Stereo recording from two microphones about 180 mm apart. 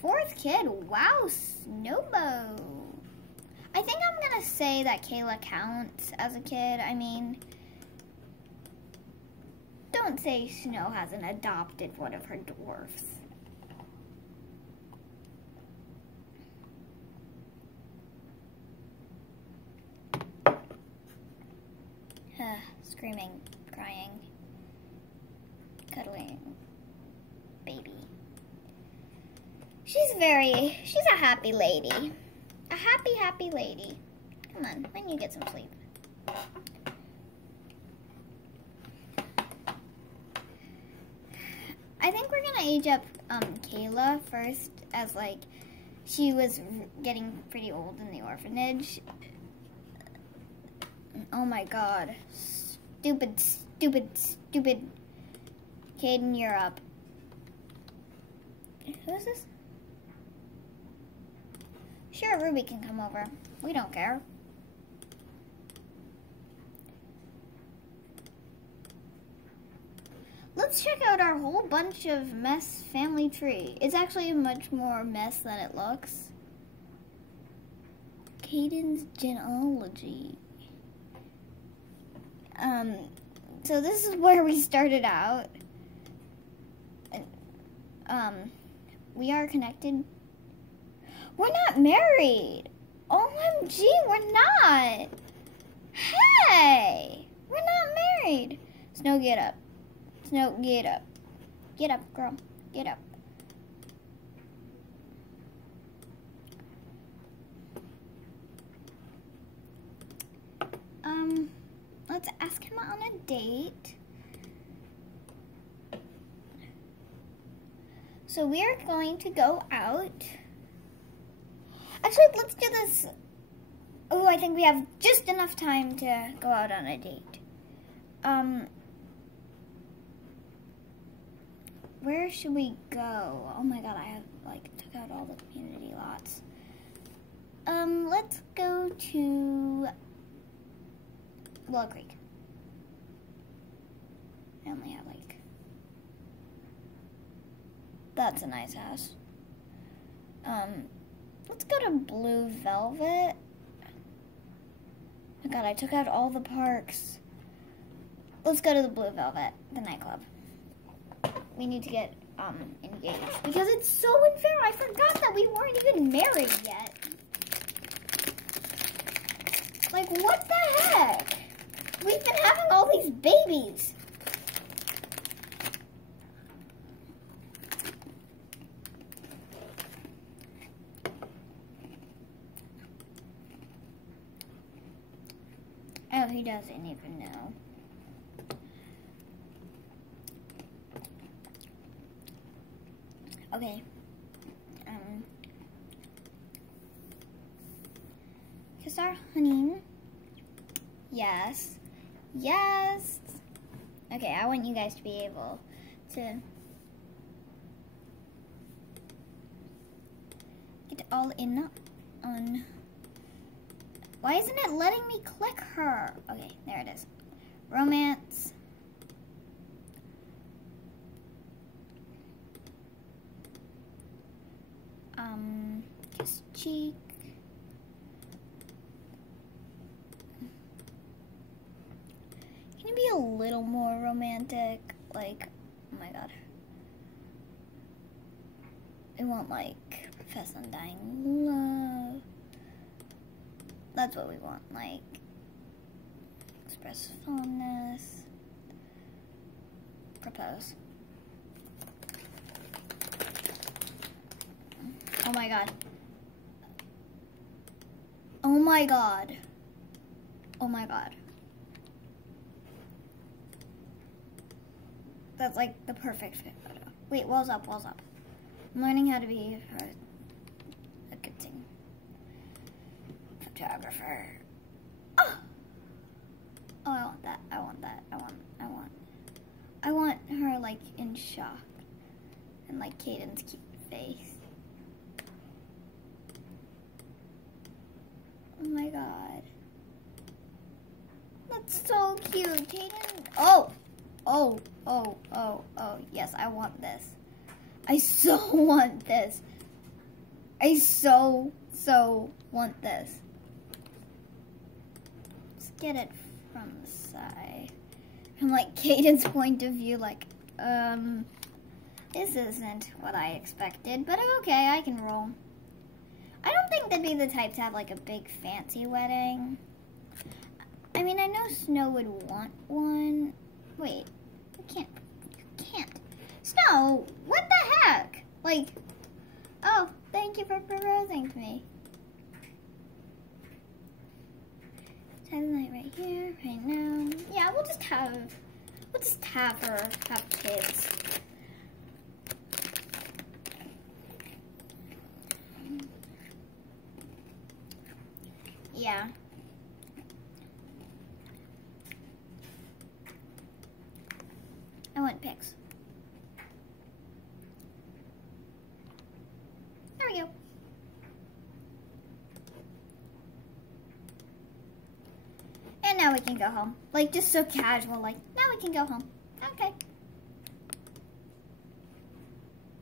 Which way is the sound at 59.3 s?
60° left (ahead or behind).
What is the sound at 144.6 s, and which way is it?
A child's voice, 60° left (ahead or behind).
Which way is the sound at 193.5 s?
50° left (ahead or behind).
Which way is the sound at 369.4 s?
60° left (ahead or behind).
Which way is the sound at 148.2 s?
55° left (ahead or behind).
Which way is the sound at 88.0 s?
55° left (ahead or behind).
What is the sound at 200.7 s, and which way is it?
Computer keyboard, 55° left (ahead or behind).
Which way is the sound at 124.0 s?
55° left (ahead or behind).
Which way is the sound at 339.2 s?
60° left (ahead or behind).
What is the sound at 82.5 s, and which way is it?
A woman's voice, 45° left (ahead or behind).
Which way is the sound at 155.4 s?
55° left (ahead or behind).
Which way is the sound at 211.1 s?
60° left (ahead or behind).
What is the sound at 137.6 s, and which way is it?
Child singing, 55° left (ahead or behind).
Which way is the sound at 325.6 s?
55° left (ahead or behind).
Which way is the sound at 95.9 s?
55° left (ahead or behind).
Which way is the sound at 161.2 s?
40° left (ahead or behind).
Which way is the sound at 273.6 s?
60° left (ahead or behind).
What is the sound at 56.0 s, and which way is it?
A woman's voice, 55° left (ahead or behind).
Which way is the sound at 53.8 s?
60° left (ahead or behind).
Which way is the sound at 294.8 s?
60° left (ahead or behind).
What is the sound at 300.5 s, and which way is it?
A child's voice, 55° left (ahead or behind).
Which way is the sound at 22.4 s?
60° left (ahead or behind).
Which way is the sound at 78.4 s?
55° left (ahead or behind).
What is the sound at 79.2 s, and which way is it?
A woman's voice, 55° left (ahead or behind).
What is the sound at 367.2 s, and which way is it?
A woman's voice, 60° left (ahead or behind).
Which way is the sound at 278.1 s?
40° left (ahead or behind).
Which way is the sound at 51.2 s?
55° left (ahead or behind).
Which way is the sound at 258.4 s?
55° left (ahead or behind).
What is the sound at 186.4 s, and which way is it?
A woman's voice, 55° left (ahead or behind).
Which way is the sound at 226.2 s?
55° left (ahead or behind).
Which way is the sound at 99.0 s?
55° left (ahead or behind).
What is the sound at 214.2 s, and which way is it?
A child's voice, 60° left (ahead or behind).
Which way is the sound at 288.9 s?
55° left (ahead or behind).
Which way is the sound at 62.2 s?
60° left (ahead or behind).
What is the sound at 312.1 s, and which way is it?
A woman's voice, 55° left (ahead or behind).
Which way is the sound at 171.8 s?
60° left (ahead or behind).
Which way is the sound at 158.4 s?
50° left (ahead or behind).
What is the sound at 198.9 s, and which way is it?
A woman's voice, 50° left (ahead or behind).